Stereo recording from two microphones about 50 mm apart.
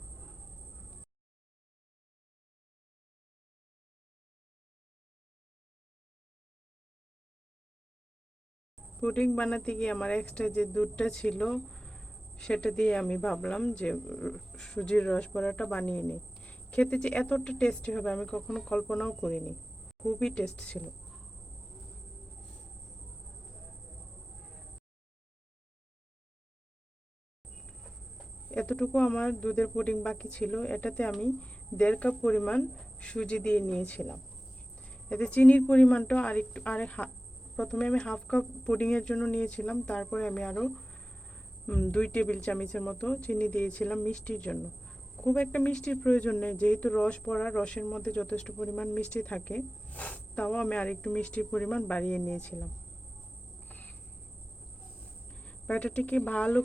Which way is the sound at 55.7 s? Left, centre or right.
Left.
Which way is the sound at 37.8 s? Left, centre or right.
Centre.